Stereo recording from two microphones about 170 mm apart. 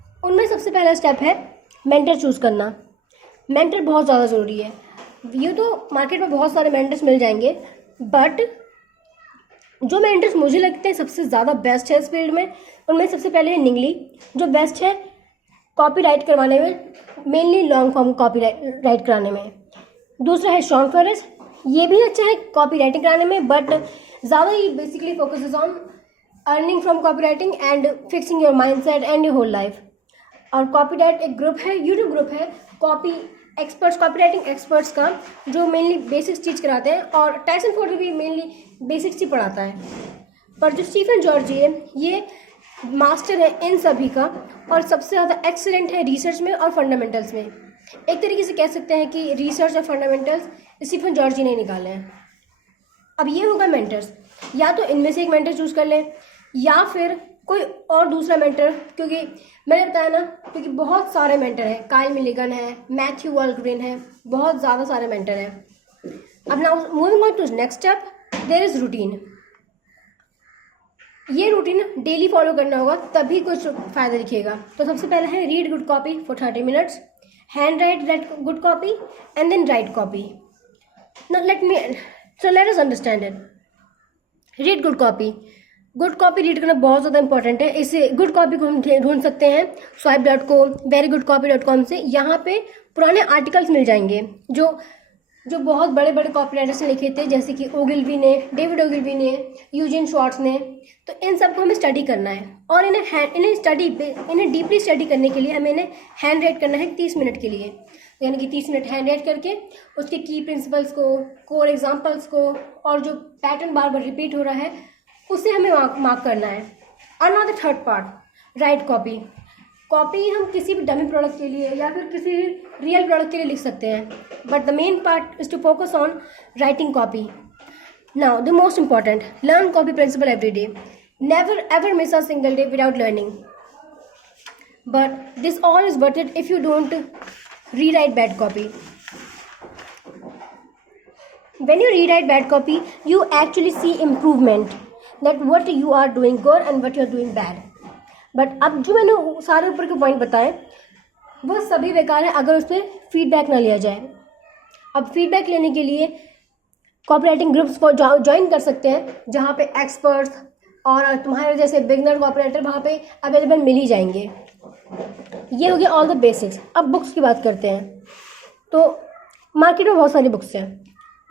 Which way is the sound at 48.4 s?
90° right.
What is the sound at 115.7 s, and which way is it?
A woman's voice, 70° right (ahead or behind).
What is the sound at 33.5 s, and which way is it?
A woman's voice, 85° right.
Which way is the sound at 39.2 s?
55° right (ahead or behind).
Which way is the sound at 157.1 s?
35° right (ahead or behind).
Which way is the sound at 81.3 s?
75° right (ahead or behind).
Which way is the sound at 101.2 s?
90° right.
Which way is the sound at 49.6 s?
50° right (ahead or behind).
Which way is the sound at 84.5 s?
90° right.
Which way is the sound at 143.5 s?
40° right (ahead or behind).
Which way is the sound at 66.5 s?
45° right (ahead or behind).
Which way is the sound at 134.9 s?
70° right (ahead or behind).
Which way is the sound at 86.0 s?
85° right.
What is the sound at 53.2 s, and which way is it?
A woman's voice, 85° right.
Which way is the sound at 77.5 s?
90° right.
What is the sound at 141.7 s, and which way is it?
A woman's voice, 70° right (ahead or behind).